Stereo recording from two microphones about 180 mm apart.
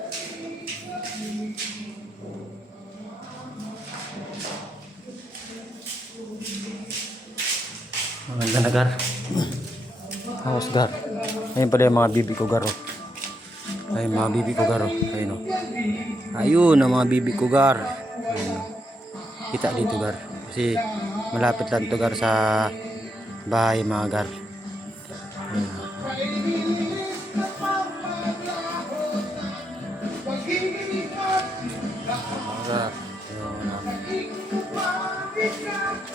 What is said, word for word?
Maganda na gar. Hawas gar. Ayun pala yung mga bibi ko garo. Ayun mga bibi ko garo. Ayun o. Ayun ang mga bibi ko gar. Ayun o. Kita dito gar. Kasi malapit lang to gar sa bahay mga gar. Ayun o. Gar. Ayun o.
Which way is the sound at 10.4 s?
20° left (ahead or behind).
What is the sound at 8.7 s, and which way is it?
A man's voice, centre (ahead or behind).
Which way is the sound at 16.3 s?
5° right (ahead or behind).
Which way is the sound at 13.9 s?
5° left (ahead or behind).